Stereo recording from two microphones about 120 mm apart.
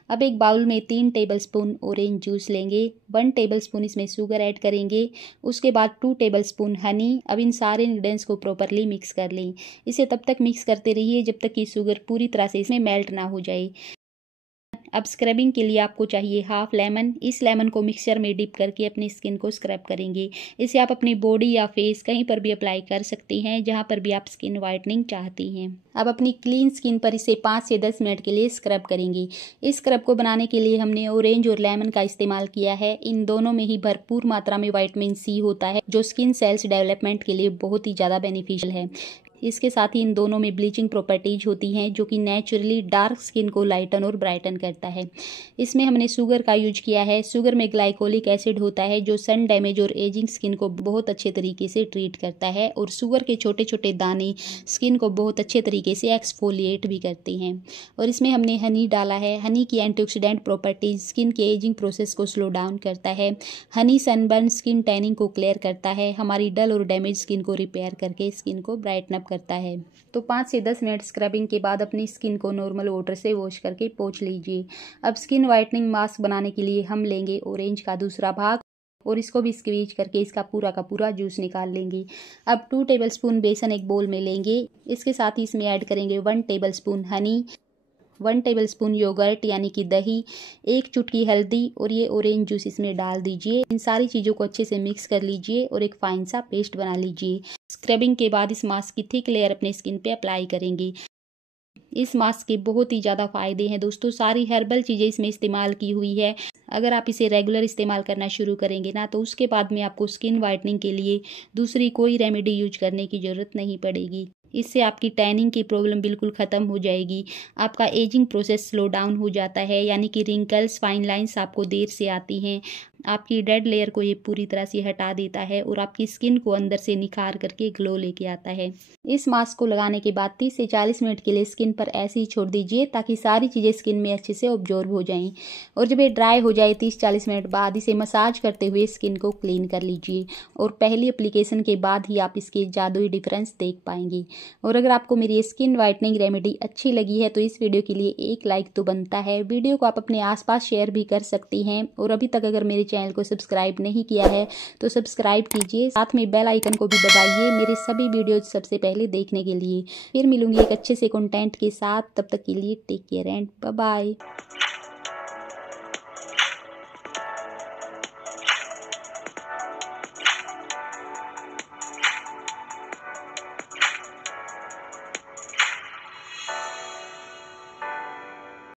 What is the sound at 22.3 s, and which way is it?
A woman's voice, 60° right (ahead or behind).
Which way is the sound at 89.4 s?
40° right (ahead or behind).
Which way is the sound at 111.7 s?
60° right (ahead or behind).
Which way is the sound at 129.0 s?
25° right (ahead or behind).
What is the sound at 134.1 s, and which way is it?
Speech, 25° right (ahead or behind).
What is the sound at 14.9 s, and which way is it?
A woman's voice, 55° right (ahead or behind).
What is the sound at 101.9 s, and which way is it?
A woman's voice, 55° right (ahead or behind).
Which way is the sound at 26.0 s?
25° right (ahead or behind).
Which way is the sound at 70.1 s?
25° right (ahead or behind).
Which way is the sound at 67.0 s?
40° right (ahead or behind).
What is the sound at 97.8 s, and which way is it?
A woman's voice, 55° right (ahead or behind).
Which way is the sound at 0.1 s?
40° right (ahead or behind).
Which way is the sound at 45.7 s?
30° right (ahead or behind).